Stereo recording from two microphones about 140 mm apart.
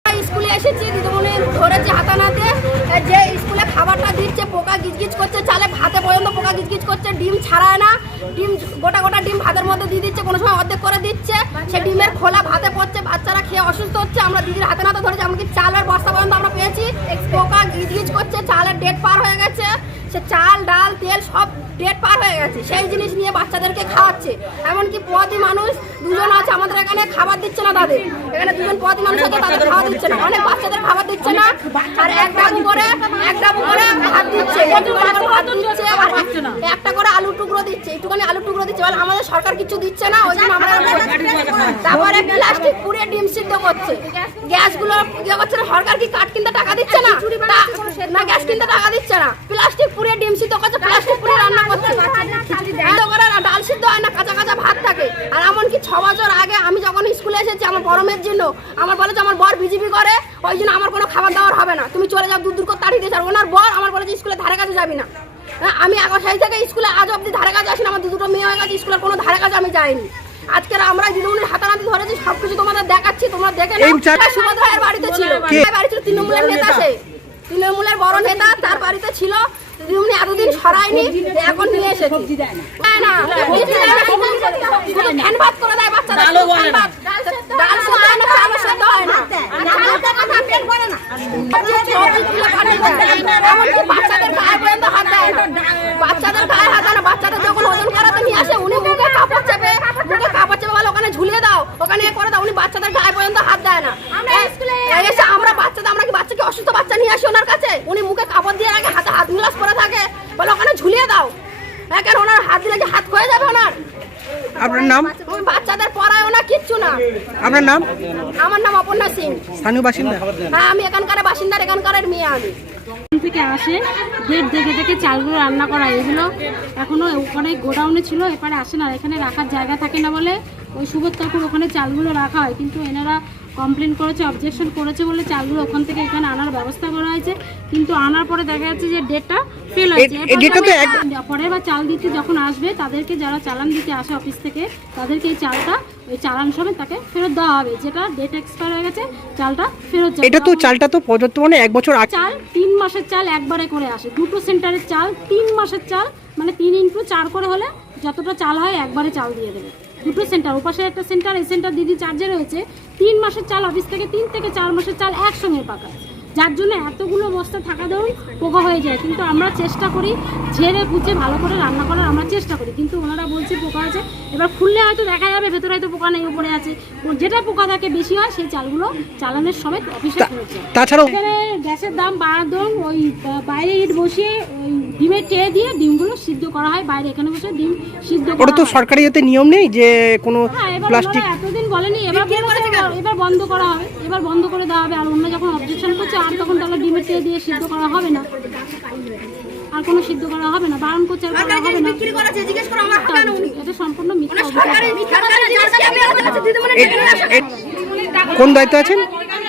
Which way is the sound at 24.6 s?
40° right (ahead or behind).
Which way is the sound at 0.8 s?
40° right (ahead or behind).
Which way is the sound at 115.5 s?
35° right (ahead or behind).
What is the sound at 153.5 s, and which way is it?
A woman's voice, 30° right (ahead or behind).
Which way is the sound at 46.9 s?
40° right (ahead or behind).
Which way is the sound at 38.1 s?
35° right (ahead or behind).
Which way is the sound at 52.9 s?
35° right (ahead or behind).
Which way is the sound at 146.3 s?
35° right (ahead or behind).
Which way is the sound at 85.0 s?
40° right (ahead or behind).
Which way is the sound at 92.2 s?
40° right (ahead or behind).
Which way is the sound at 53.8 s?
35° right (ahead or behind).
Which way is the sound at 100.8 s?
35° right (ahead or behind).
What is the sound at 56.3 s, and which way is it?
A woman's voice, 35° right (ahead or behind).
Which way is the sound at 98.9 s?
35° right (ahead or behind).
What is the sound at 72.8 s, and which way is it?
A woman's voice, 40° right (ahead or behind).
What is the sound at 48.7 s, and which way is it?
Speech, 35° right (ahead or behind).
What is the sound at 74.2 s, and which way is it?
A woman's voice, 40° right (ahead or behind).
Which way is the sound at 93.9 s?
35° right (ahead or behind).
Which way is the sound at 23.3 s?
40° right (ahead or behind).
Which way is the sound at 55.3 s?
35° right (ahead or behind).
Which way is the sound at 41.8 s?
30° right (ahead or behind).